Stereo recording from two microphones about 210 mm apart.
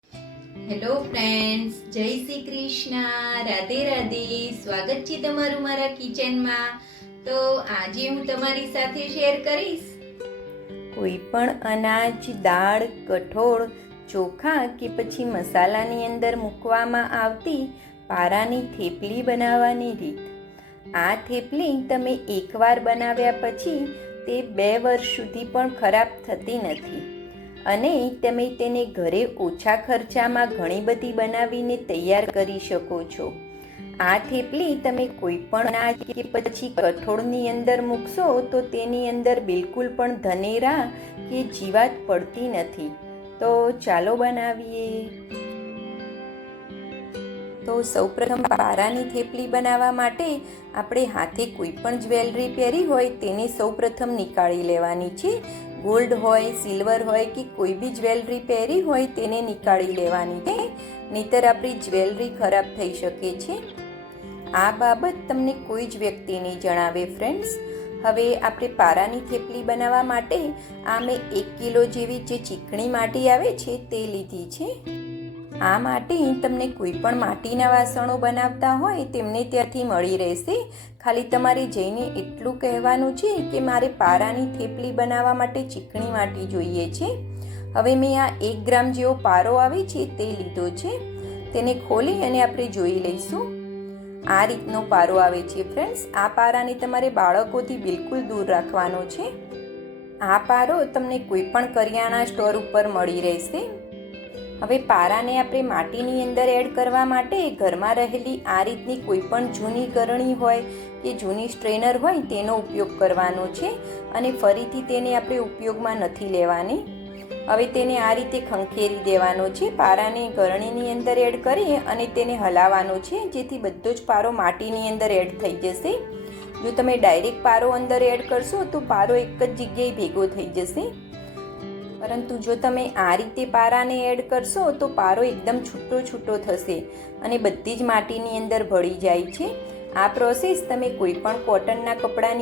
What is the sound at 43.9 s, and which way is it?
A woman's voice, 30° left (ahead or behind).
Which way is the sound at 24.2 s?
30° left (ahead or behind).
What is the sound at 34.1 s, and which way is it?
A woman's voice, 25° left (ahead or behind).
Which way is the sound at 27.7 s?
25° left (ahead or behind).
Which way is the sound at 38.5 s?
30° left (ahead or behind).